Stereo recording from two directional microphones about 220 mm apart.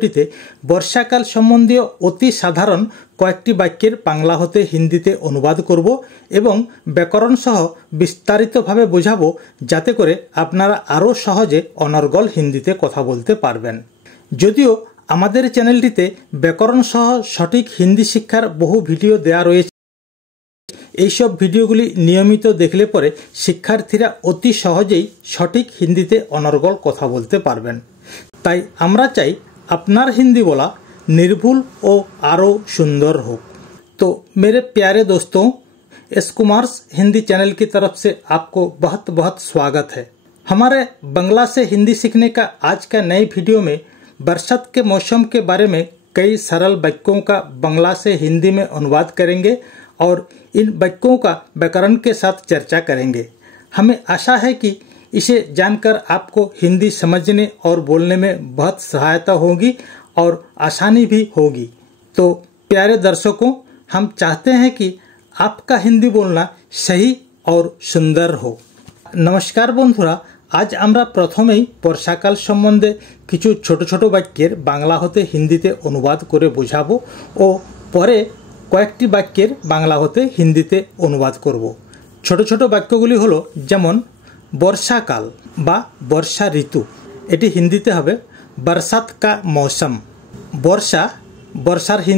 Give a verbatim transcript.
বর্ষাকাল সম্বন্ধীয় অতি সাধারণ কয়েকটি বাক্যের বাংলা হতে হিন্দিতে অনুবাদ করব এবং ব্যাকরণ সহ বিস্তারিতভাবে বোঝাবো যাতে করে আপনারা আরও সহজে অনর্গল হিন্দিতে কথা বলতে পারবেন। যদিও আমাদের চ্যানেলটিতে ব্যাকরণ সহ সঠিক হিন্দি শিক্ষার বহু ভিডিও দেওয়া রয়েছে, এইসব ভিডিওগুলি নিয়মিত দেখলে পরে শিক্ষার্থীরা অতি সহজেই সঠিক হিন্দিতে অনর্গল কথা বলতে পারবেন। তাই আমরা চাই আপনার হিंदी बोला निर्भुल और आरो सुंदर हो। तो मेरे प्यारे दोस्तों, एस कुमार्स हिंदी चैनल की तरफ से आपको बहुत बहुत स्वागत है। हमारे बांग्ला से हिंदी सीखने का आज का नए वीडियो में बरसात के मौसम के बारे में कई सरल वाक्यों का बांग्ला से हिंदी में अनुवाद करेंगे और इन वाक्यों का व्याकरण के साथ चर्चा करेंगे। हमें आशा है कि इसे जानकर आपको हिंदी समझने और बोलने में बहुत सहायता होगी और आसानी भी होगी। तो प्यारे दर्शकों, हम चाहते हैं कि आपका हिंदी बोलना सही और सुंदर हो। नमस्कार बंधुरा, आज आमरा प्रथमेई बर्षाकाल सम्बन्धे किछु छोटो छोटो वाक्येर बांगला होते हिंदीते अनुवाद करे बोझाबो ओ परे कयेकटी वाक्येर बांगला होते हिंदीते अनुवाद करब। छोटो छोटो वाक्यगुली हलो जेमन बर्षाकाल बा वर्षा ऋतु, एटी हिंदीते हबे बरसात का मौसम। वर्षा बर्षार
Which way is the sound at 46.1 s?
45° left (ahead or behind).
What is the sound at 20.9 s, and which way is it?
Speech, 45° left (ahead or behind).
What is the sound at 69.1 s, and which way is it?
Speech, 45° left (ahead or behind).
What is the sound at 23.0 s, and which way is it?
Speech, 45° left (ahead or behind).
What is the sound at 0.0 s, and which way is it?
Speech, 45° left (ahead or behind).